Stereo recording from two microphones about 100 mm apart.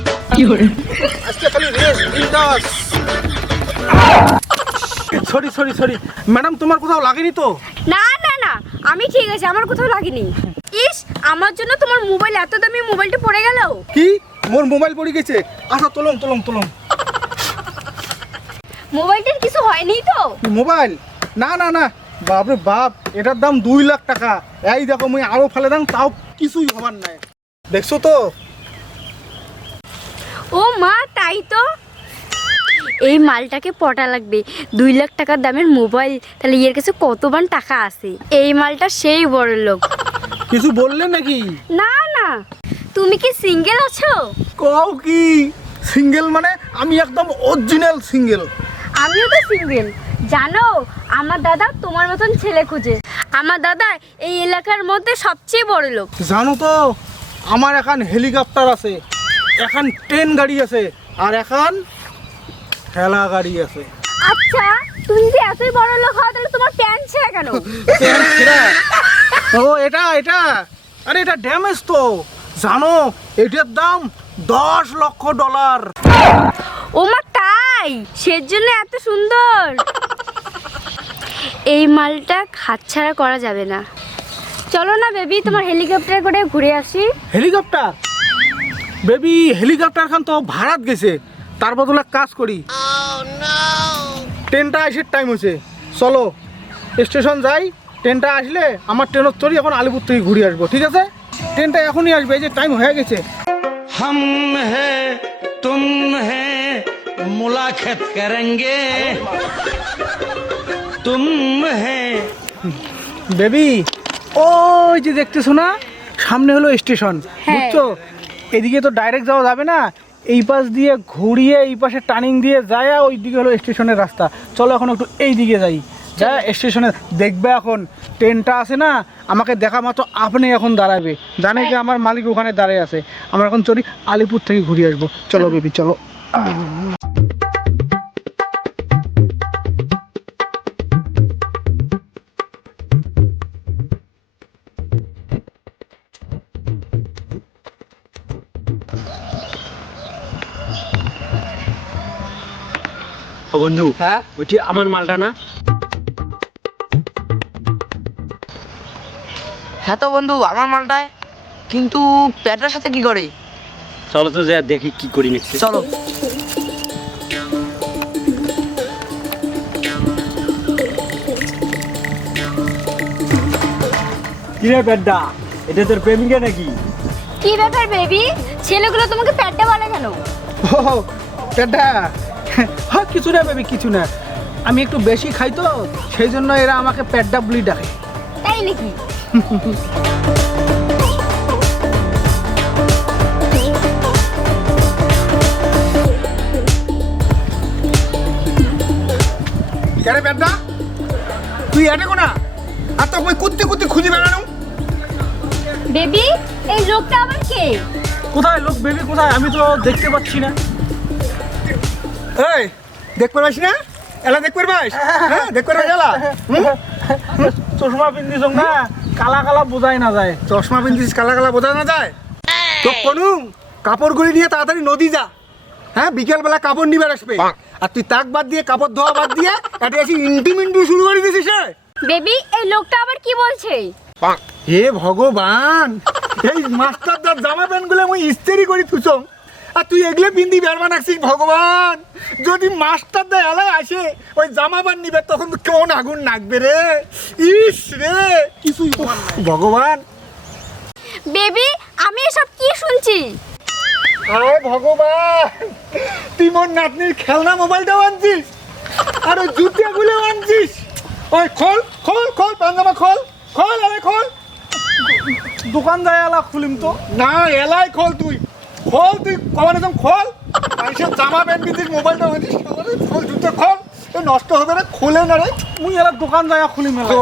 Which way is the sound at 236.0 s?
Centre (ahead or behind).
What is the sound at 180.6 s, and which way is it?
Speech, 10° left (ahead or behind).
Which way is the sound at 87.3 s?
10° right (ahead or behind).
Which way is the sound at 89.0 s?
10° right (ahead or behind).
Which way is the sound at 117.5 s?
5° right (ahead or behind).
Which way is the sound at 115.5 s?
5° left (ahead or behind).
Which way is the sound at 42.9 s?
5° left (ahead or behind).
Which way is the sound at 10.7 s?
5° left (ahead or behind).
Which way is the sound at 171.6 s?
Centre (ahead or behind).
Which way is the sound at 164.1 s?
Centre (ahead or behind).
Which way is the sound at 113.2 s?
5° left (ahead or behind).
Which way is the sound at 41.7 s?
15° right (ahead or behind).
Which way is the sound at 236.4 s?
15° right (ahead or behind).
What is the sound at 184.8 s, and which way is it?
Speech, 5° left (ahead or behind).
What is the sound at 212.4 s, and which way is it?
A man's voice, centre (ahead or behind).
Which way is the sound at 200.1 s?
Centre (ahead or behind).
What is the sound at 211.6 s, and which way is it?
Music, centre (ahead or behind).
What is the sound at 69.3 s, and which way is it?
A man's voice, centre (ahead or behind).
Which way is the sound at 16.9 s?
Centre (ahead or behind).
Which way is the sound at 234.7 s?
15° right (ahead or behind).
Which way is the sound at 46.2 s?
5° right (ahead or behind).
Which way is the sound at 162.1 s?
10° right (ahead or behind).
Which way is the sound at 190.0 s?
Centre (ahead or behind).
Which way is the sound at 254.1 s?
Centre (ahead or behind).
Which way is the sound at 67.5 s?
5° left (ahead or behind).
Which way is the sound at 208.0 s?
Centre (ahead or behind).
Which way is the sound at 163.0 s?
10° right (ahead or behind).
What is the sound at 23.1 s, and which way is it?
Speech, 5° right (ahead or behind).